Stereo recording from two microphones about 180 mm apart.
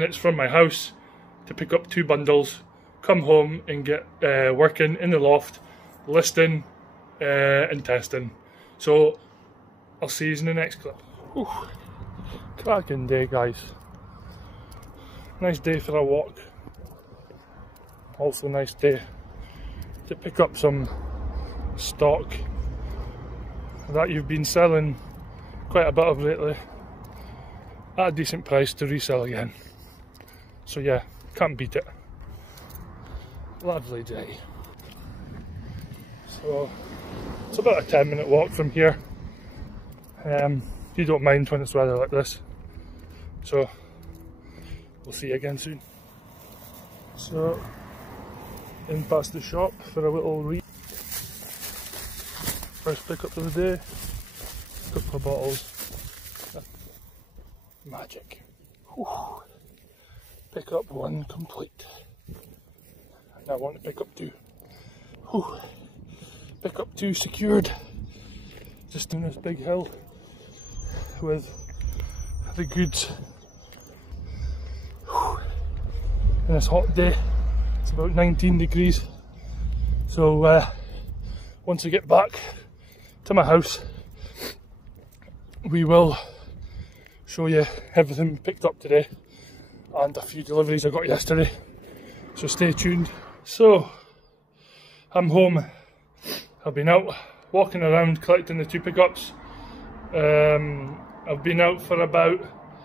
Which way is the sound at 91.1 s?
30° left (ahead or behind).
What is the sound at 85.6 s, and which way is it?
Speech, 5° left (ahead or behind).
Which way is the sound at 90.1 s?
25° left (ahead or behind).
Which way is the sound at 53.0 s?
Centre (ahead or behind).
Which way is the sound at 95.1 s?
Centre (ahead or behind).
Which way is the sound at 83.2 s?
5° left (ahead or behind).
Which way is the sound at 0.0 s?
5° left (ahead or behind).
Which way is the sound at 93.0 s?
20° right (ahead or behind).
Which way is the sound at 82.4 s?
25° left (ahead or behind).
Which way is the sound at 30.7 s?
5° left (ahead or behind).